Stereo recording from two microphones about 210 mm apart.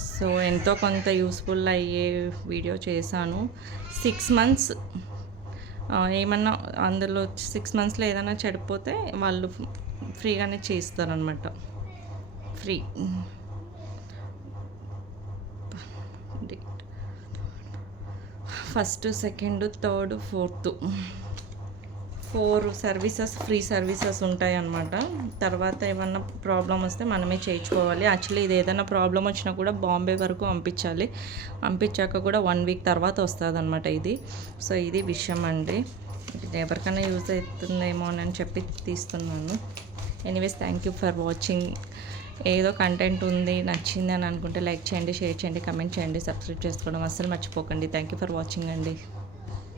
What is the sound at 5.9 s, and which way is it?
Speech, 55° right (ahead or behind).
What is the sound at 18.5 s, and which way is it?
A woman's voice, 55° right (ahead or behind).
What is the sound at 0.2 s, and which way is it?
A woman's voice, 55° right (ahead or behind).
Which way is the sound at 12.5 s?
55° right (ahead or behind).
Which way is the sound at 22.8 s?
55° right (ahead or behind).